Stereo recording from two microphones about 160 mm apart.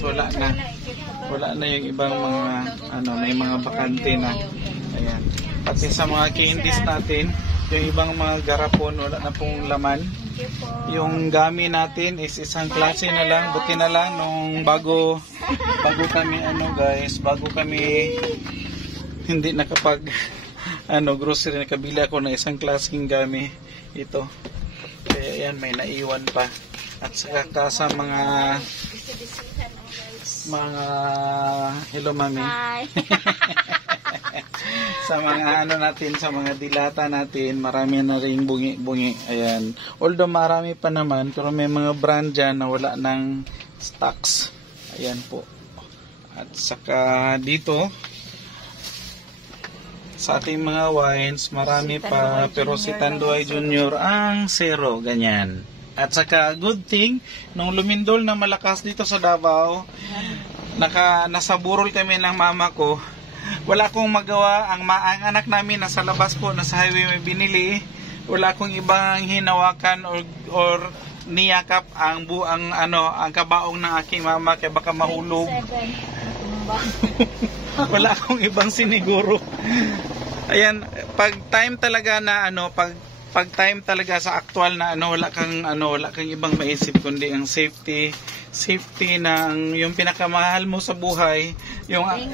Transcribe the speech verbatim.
Wala na. Wala na yung ibang mga ano, may mga bakante na. Ayan. Pati sa mga candies natin, yung ibang mga garapon wala na pong laman. Yung gami natin is isang klase na lang. Buti na lang nung bago bago kami ano guys, bago kami hindi nakapag ano grocery, nakabili ako ng isang klaseng gami ito. Kaya yan, may naiwan pa. At saka sa mga mga hello mami. Sa mga ano natin, sa mga dilata natin, marami na ring bungi-bungi. Ayan. Although marami pa naman, pero may mga brand dyan na wala ng stocks. Ayan po. At saka dito, sa ating mga wines, marami pa, pero si Tanduay Junior ang zero, ganyan. At saka, good thing, nung lumindol na malakas dito sa Davao, naka, nasa burol kami ng mama ko, wala akong magawa. Ang, ang anak namin nasa labas po, nasa highway may binili. Wala akong ibang hinawakan or, or niyakap ang buang ano, ang kabaong ng aking mama kaya baka mahulog. Wala akong ibang siniguro. Ayan, pag time talaga na ano, pag pag time talaga sa actual na ano, wala kang ano, wala kang ibang maisip kundi ang safety, safety ng yung pinakamahal mo sa buhay, yung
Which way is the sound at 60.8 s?
30° right (ahead or behind).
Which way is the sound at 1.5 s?
30° right (ahead or behind).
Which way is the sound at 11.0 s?
20° right (ahead or behind).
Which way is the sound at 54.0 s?
20° right (ahead or behind).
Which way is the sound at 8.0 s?
20° right (ahead or behind).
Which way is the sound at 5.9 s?
20° right (ahead or behind).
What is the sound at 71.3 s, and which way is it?
A man's voice, 10° right (ahead or behind).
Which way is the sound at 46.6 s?
45° right (ahead or behind).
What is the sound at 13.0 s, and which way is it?
A man's voice, 40° right (ahead or behind).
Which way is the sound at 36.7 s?
35° right (ahead or behind).